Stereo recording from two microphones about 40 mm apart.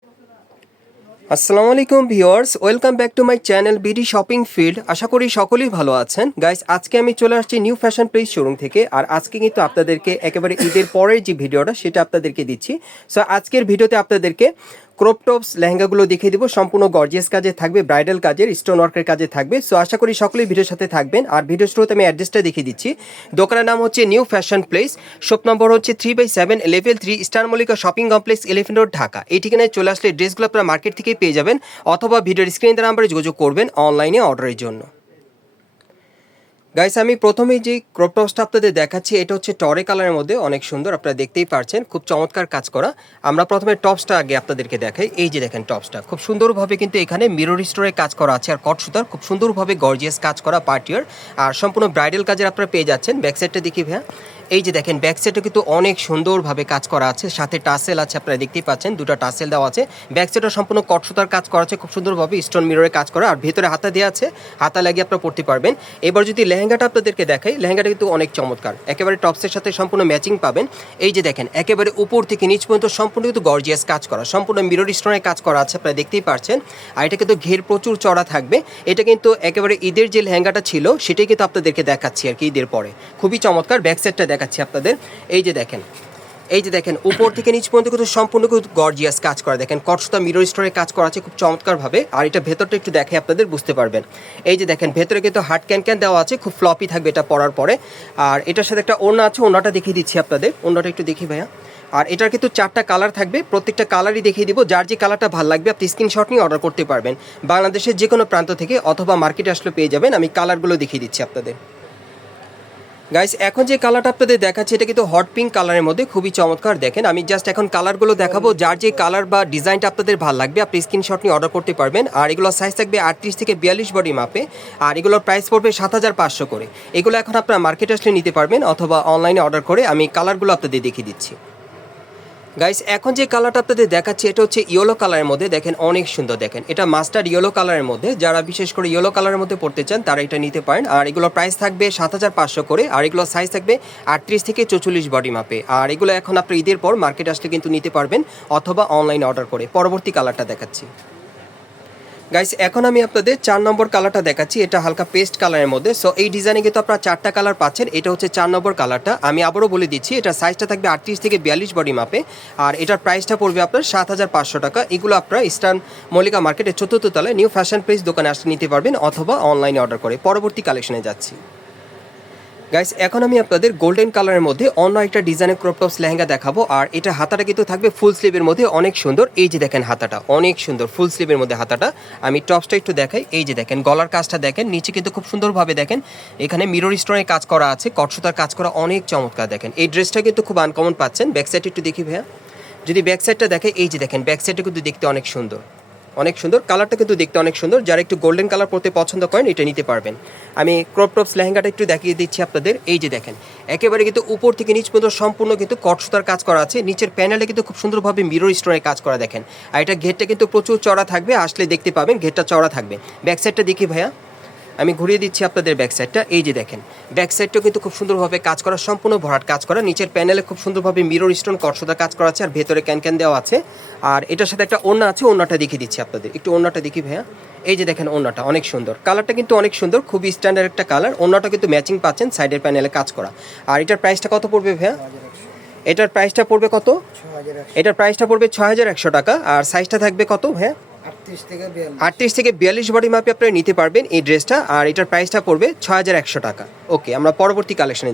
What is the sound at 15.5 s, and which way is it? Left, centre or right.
Speech, left.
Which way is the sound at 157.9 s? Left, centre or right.
Centre.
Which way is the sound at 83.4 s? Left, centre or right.
Right.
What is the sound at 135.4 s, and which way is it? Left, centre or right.
Speech, centre.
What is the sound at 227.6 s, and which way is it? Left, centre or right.
A man's voice, right.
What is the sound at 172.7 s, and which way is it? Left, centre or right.
Speech, centre.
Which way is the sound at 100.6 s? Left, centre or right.
Centre.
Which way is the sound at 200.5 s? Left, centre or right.
Right.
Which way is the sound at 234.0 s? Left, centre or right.
Centre.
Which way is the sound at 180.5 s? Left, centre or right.
Centre.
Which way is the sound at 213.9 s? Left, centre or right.
Centre.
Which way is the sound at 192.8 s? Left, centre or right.
Centre.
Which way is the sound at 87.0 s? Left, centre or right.
Right.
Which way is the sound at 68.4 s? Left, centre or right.
Centre.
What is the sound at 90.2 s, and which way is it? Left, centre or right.
Speech, centre.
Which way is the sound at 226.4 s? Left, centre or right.
Centre.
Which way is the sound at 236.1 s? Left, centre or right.
Right.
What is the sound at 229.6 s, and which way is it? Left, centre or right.
Speech, right.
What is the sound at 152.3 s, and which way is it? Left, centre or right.
Speech, centre.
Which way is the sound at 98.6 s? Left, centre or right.
Right.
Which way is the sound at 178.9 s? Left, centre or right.
Right.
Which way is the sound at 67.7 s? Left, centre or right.
Right.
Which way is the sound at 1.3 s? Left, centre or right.
Left.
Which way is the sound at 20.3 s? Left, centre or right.
Left.